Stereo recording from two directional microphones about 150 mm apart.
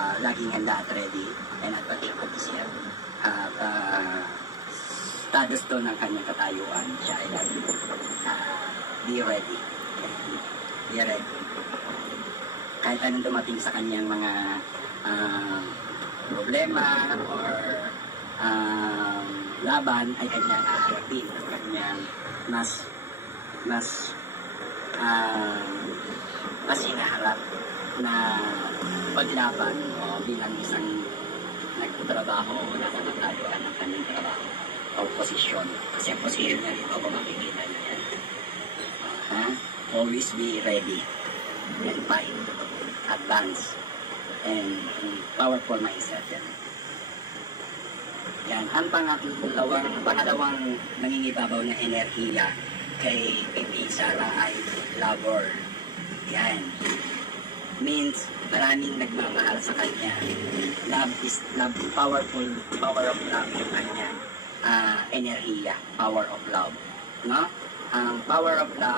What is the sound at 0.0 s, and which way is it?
Speech, 25° right (ahead or behind).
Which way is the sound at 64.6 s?
30° right (ahead or behind).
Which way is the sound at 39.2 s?
30° right (ahead or behind).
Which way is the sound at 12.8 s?
25° right (ahead or behind).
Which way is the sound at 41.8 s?
25° right (ahead or behind).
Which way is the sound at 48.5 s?
25° right (ahead or behind).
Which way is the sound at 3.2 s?
25° right (ahead or behind).